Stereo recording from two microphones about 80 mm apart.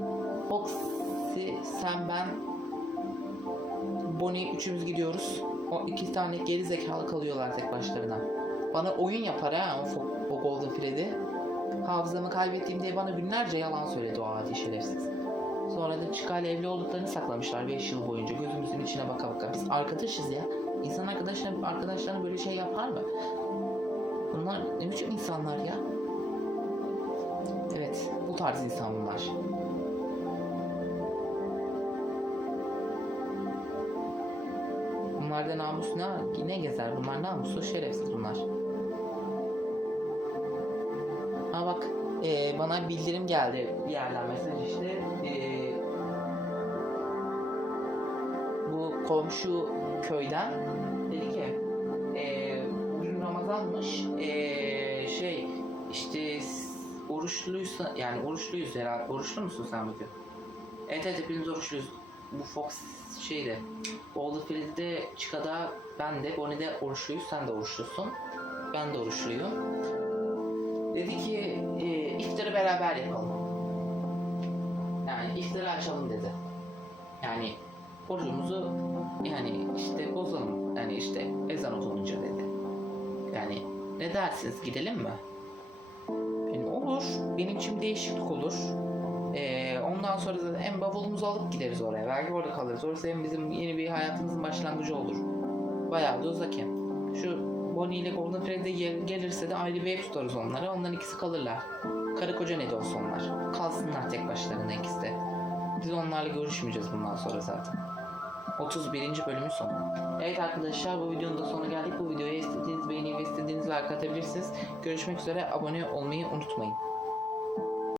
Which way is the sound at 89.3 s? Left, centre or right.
Centre.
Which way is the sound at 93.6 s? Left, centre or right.
Centre.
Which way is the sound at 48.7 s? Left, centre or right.
Right.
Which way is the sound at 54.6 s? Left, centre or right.
Right.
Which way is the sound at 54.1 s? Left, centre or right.
Centre.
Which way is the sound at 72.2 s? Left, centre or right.
Centre.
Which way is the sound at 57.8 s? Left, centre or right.
Centre.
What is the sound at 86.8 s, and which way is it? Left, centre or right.
Speech, centre.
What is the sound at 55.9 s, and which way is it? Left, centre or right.
Music, centre.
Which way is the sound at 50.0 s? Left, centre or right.
Right.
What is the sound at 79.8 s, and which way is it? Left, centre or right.
Speech, right.